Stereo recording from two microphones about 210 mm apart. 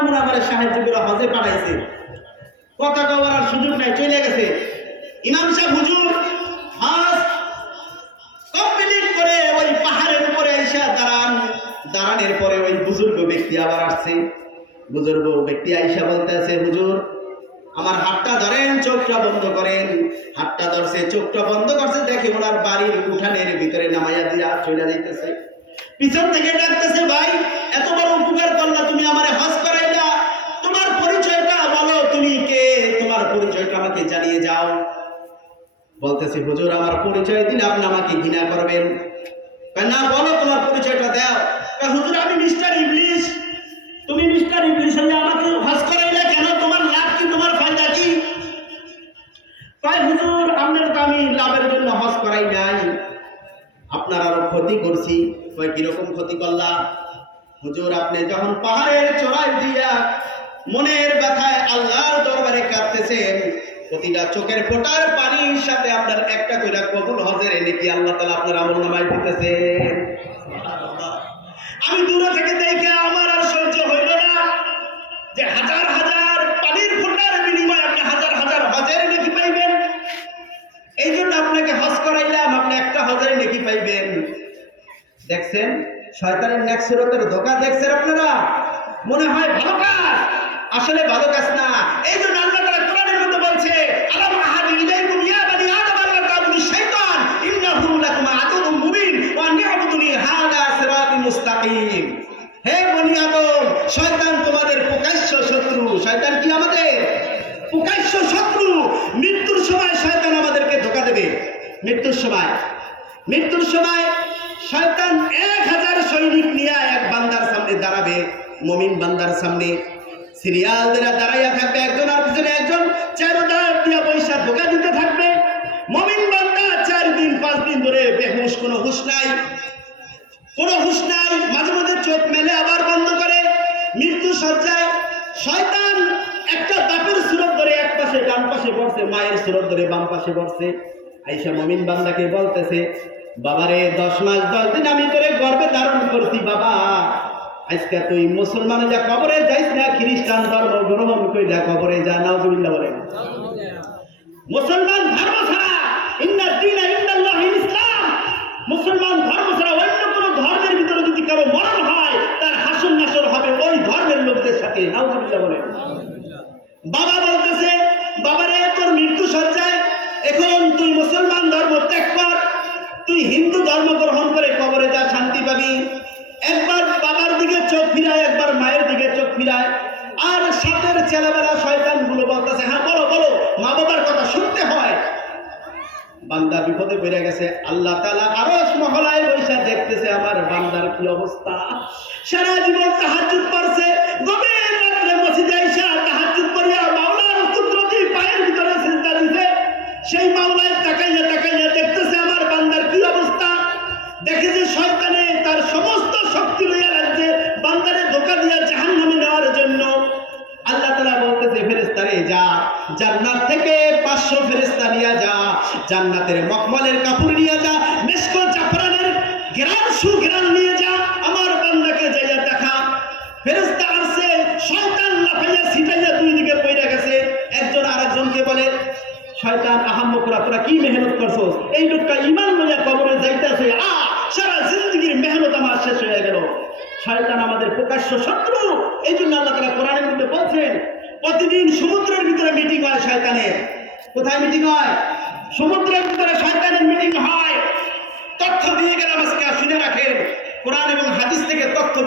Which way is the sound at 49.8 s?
60° left (ahead or behind).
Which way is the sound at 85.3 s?
55° left (ahead or behind).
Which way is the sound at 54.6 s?
55° left (ahead or behind).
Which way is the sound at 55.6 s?
60° left (ahead or behind).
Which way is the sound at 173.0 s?
Centre (ahead or behind).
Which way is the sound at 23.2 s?
60° left (ahead or behind).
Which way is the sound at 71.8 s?
55° left (ahead or behind).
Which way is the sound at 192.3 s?
Centre (ahead or behind).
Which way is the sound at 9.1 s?
60° left (ahead or behind).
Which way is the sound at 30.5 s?
60° left (ahead or behind).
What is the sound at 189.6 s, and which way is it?
Music, centre (ahead or behind).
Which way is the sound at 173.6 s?
Centre (ahead or behind).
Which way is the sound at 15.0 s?
60° left (ahead or behind).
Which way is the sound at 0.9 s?
60° left (ahead or behind).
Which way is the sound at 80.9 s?
55° left (ahead or behind).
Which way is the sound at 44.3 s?
55° left (ahead or behind).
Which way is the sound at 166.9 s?
Centre (ahead or behind).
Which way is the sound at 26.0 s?
60° left (ahead or behind).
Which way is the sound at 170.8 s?
Centre (ahead or behind).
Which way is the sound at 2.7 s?
60° left (ahead or behind).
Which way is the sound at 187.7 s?
Centre (ahead or behind).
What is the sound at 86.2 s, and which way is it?
A man's voice, 55° left (ahead or behind).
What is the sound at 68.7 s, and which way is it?
Music, 55° left (ahead or behind).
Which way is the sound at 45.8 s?
55° left (ahead or behind).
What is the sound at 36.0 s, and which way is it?
A man's voice, 55° left (ahead or behind).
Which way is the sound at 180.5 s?
Centre (ahead or behind).